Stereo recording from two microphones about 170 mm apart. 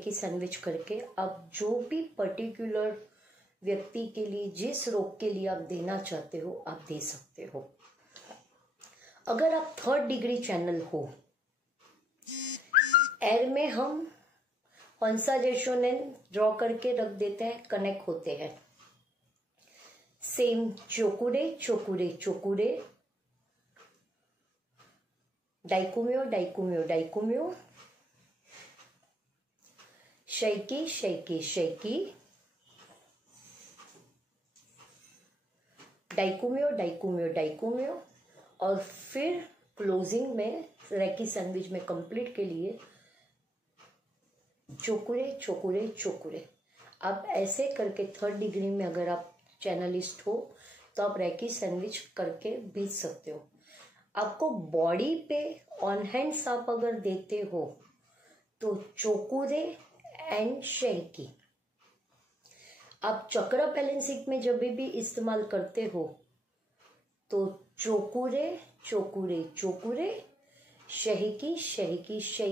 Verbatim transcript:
की सैंडविच करके आप जो भी पर्टिकुलर व्यक्ति के लिए, जिस रोग के लिए आप देना चाहते हो, आप दे सकते हो। अगर आप थर्ड डिग्री चैनल हो, एयर में हम कॉन्सलेशन ड्रॉ करके रख देते हैं, कनेक्ट होते हैं। सेम चोकुरे चोकुरे चोकुरे, डाइकुम्यो डाइकुम्यो डाइकुम्यो, शैकी शैकी शैकी, डाइकुम्यो डाइकुम्यो डाइकुम्यो, और फिर क्लोजिंग में रेकी सैंडविच में कंप्लीट के लिए चोकुरे चोकुरे चोकुरे। आप ऐसे करके थर्ड डिग्री में अगर आप चैनलिस्ट हो तो आप रेकी सैंडविच करके भेज सकते हो। आपको बॉडी पे ऑन हैंड्स आप अगर देते हो तो चोकुरे एंड शैकी। आप चक्र बैलेंसिंग में जब भी इस्तेमाल करते हो तो चोकुरे चोकुरे चोकुरे, शैकी शैकी शैकी।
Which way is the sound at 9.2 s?
10° right (ahead or behind).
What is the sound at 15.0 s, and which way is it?
Speech, 10° right (ahead or behind).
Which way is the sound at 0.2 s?
5° right (ahead or behind).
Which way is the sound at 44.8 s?
10° right (ahead or behind).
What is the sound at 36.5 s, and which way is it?
Speech, 10° right (ahead or behind).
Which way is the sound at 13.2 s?
5° right (ahead or behind).